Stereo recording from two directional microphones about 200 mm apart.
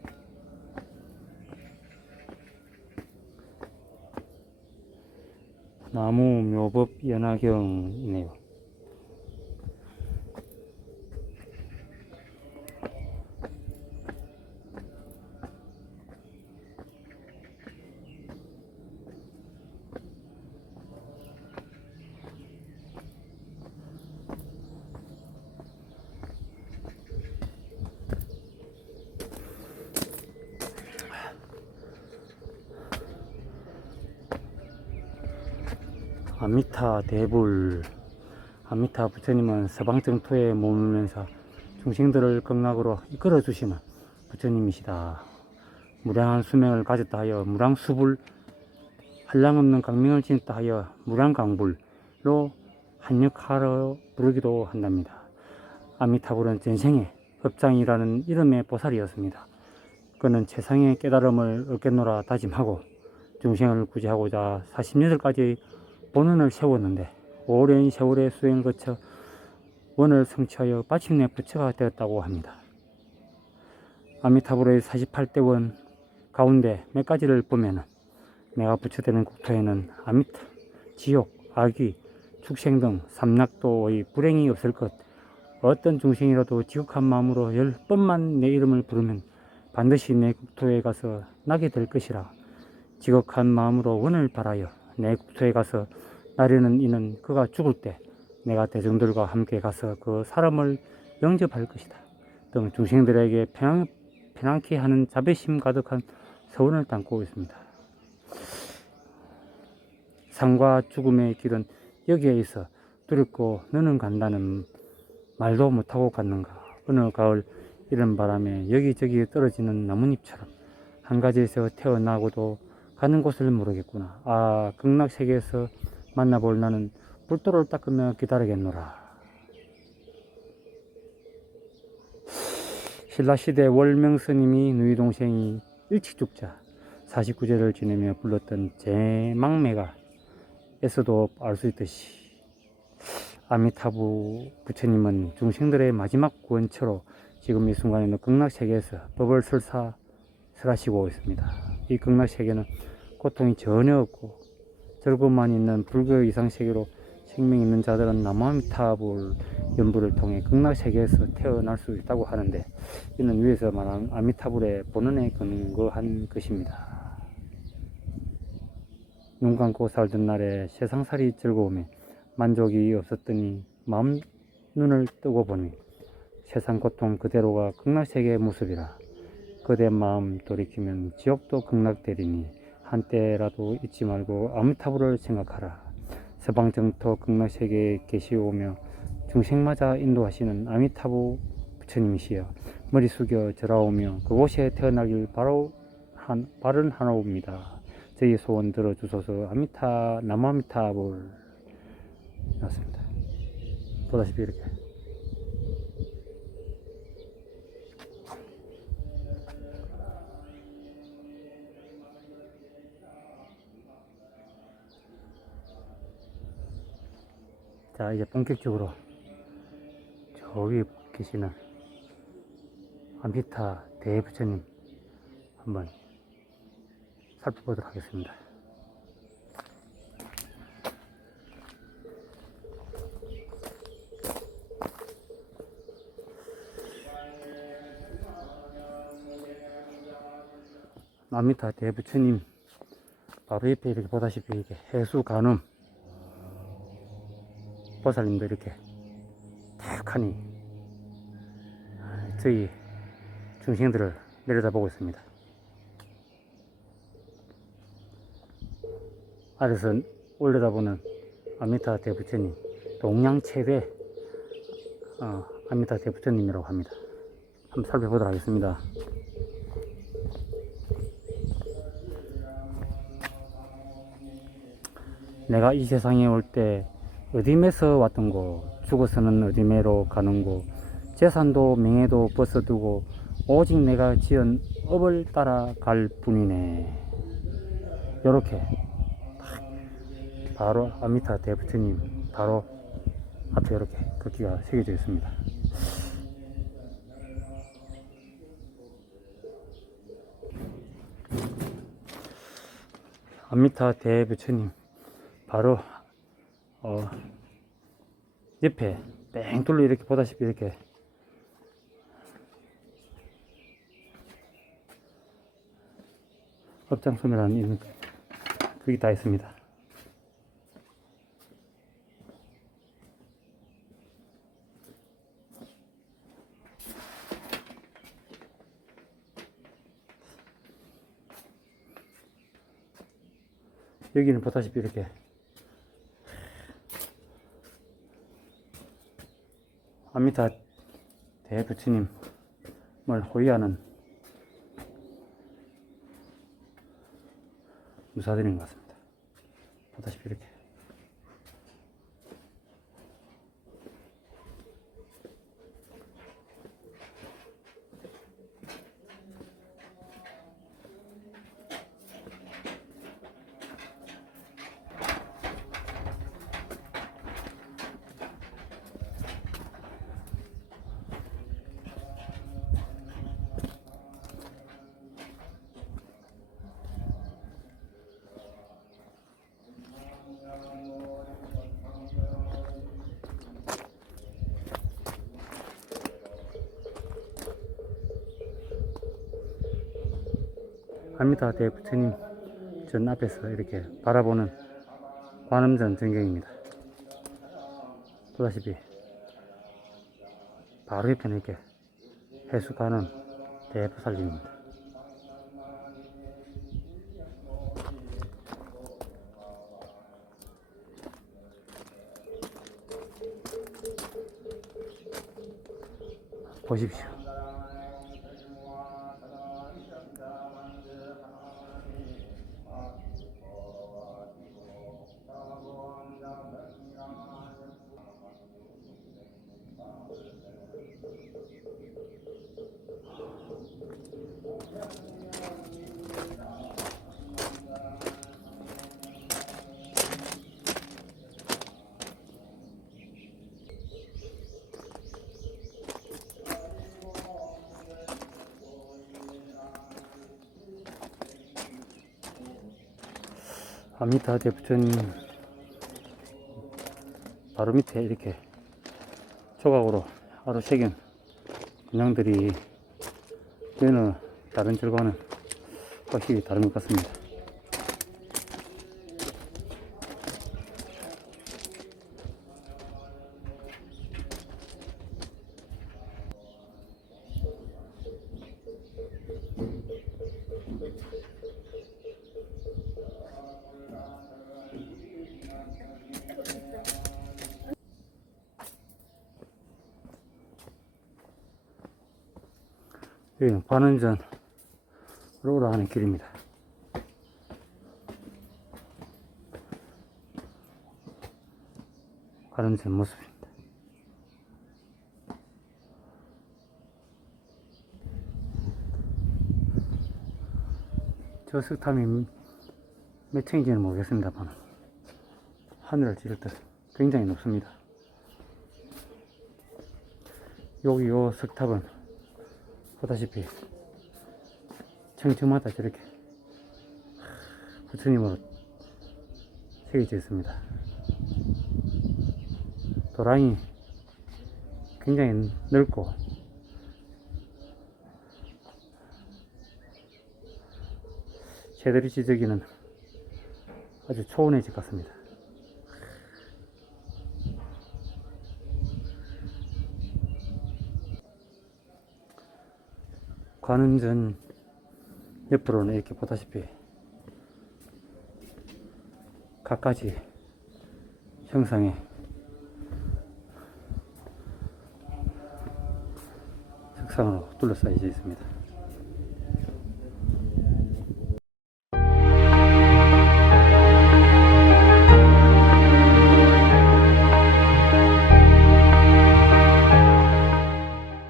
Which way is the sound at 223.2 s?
5° right (ahead or behind).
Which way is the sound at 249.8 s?
Centre (ahead or behind).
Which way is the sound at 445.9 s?
5° right (ahead or behind).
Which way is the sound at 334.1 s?
5° right (ahead or behind).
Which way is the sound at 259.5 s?
5° right (ahead or behind).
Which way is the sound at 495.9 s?
Centre (ahead or behind).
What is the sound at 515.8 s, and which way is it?
Speech, 5° right (ahead or behind).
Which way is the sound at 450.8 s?
Centre (ahead or behind).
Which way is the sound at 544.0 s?
10° right (ahead or behind).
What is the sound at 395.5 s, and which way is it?
Speech, 5° right (ahead or behind).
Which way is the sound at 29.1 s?
Centre (ahead or behind).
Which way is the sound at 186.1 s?
5° right (ahead or behind).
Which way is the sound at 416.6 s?
5° right (ahead or behind).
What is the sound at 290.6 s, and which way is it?
Speech, 15° right (ahead or behind).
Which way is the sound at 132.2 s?
5° right (ahead or behind).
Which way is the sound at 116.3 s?
5° right (ahead or behind).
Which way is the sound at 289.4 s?
10° right (ahead or behind).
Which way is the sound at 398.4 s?
5° right (ahead or behind).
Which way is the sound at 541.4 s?
5° right (ahead or behind).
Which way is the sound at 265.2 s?
5° right (ahead or behind).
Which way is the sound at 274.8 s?
10° right (ahead or behind).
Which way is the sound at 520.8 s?
5° right (ahead or behind).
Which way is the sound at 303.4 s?
Centre (ahead or behind).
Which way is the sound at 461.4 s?
5° right (ahead or behind).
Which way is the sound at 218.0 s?
15° right (ahead or behind).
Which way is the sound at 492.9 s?
Centre (ahead or behind).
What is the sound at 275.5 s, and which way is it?
A man's voice, 10° right (ahead or behind).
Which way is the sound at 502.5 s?
Centre (ahead or behind).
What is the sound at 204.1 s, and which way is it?
Speech, 10° right (ahead or behind).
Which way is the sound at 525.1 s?
10° right (ahead or behind).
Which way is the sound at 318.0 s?
50° right (ahead or behind).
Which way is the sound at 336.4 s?
Centre (ahead or behind).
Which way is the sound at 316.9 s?
10° right (ahead or behind).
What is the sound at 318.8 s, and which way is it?
Speech, 5° right (ahead or behind).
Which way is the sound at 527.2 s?
10° right (ahead or behind).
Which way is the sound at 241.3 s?
10° right (ahead or behind).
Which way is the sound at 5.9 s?
10° right (ahead or behind).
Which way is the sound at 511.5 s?
10° right (ahead or behind).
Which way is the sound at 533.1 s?
10° right (ahead or behind).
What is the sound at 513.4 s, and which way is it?
Speech, 5° right (ahead or behind).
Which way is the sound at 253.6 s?
Centre (ahead or behind).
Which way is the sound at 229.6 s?
5° right (ahead or behind).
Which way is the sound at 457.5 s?
5° right (ahead or behind).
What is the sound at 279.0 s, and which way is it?
Speech, 10° right (ahead or behind).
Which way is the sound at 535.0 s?
10° right (ahead or behind).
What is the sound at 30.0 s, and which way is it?
Typewriter, 10° right (ahead or behind).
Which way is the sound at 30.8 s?
Centre (ahead or behind).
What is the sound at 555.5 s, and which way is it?
Speech, 5° right (ahead or behind).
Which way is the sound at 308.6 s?
5° right (ahead or behind).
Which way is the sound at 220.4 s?
5° right (ahead or behind).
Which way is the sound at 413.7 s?
10° right (ahead or behind).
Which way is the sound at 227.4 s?
5° right (ahead or behind).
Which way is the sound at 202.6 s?
5° right (ahead or behind).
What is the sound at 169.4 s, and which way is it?
Speech, 5° right (ahead or behind).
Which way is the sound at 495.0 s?
Centre (ahead or behind).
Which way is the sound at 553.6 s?
Centre (ahead or behind).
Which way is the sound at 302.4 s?
Centre (ahead or behind).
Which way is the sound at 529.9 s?
15° right (ahead or behind).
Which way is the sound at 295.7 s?
10° right (ahead or behind).